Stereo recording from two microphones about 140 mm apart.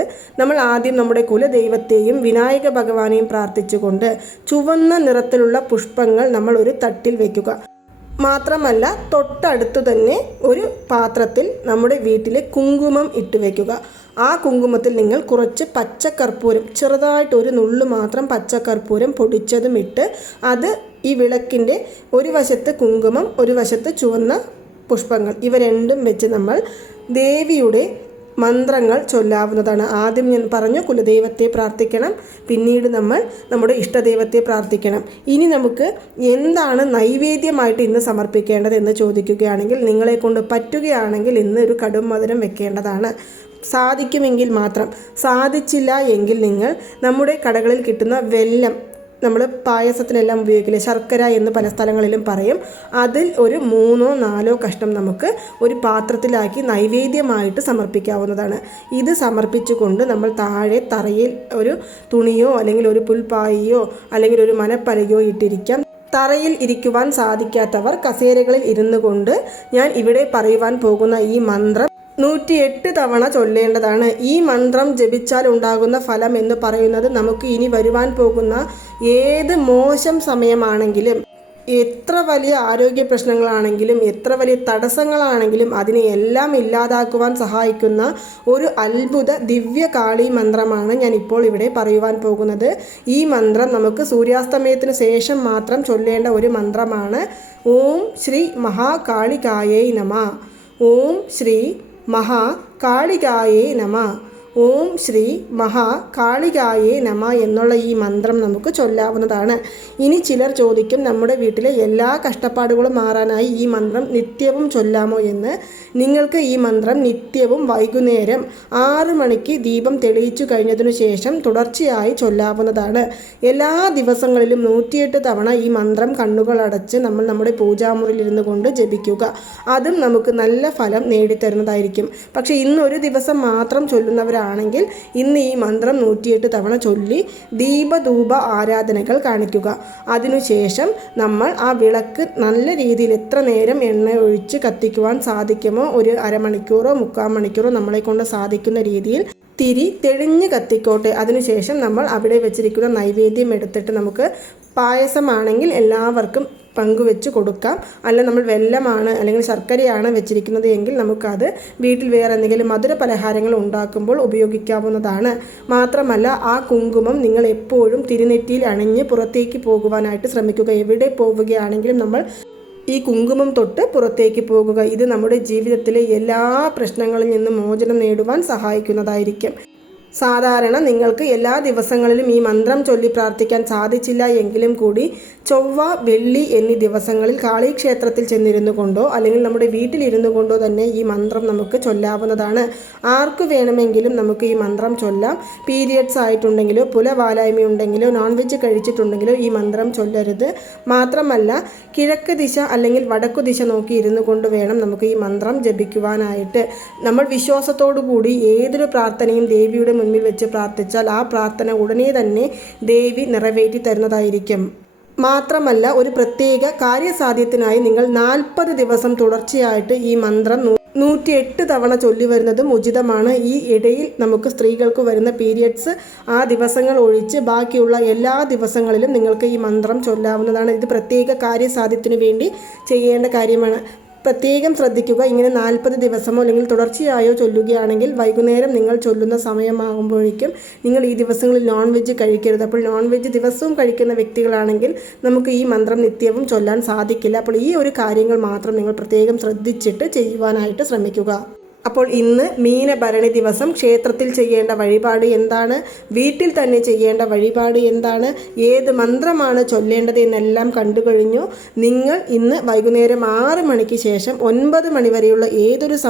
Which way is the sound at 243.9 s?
20° right (ahead or behind).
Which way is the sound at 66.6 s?
20° right (ahead or behind).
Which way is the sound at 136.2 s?
25° right (ahead or behind).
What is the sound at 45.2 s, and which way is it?
A woman's voice, 15° right (ahead or behind).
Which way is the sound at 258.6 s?
15° right (ahead or behind).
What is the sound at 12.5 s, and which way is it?
Speech, 5° right (ahead or behind).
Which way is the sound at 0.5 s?
10° right (ahead or behind).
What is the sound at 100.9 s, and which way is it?
A woman's voice, 10° right (ahead or behind).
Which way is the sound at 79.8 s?
20° right (ahead or behind).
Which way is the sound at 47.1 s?
10° right (ahead or behind).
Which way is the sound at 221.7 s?
20° right (ahead or behind).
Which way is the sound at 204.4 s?
30° right (ahead or behind).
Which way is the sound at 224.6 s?
30° right (ahead or behind).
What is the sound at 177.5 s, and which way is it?
Speech, 5° right (ahead or behind).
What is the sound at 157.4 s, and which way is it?
A woman's voice, 30° right (ahead or behind).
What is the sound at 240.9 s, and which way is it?
A woman's voice, 20° right (ahead or behind).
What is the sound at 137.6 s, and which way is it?
A woman's voice, 20° right (ahead or behind).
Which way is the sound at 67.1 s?
30° right (ahead or behind).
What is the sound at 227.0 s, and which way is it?
A woman's voice, 30° right (ahead or behind).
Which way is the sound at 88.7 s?
30° right (ahead or behind).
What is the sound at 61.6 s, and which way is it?
A woman's voice, 10° right (ahead or behind).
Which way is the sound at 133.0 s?
20° right (ahead or behind).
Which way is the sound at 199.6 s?
15° right (ahead or behind).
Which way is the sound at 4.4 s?
15° right (ahead or behind).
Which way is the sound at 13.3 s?
30° right (ahead or behind).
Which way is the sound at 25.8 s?
35° right (ahead or behind).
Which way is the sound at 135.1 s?
10° right (ahead or behind).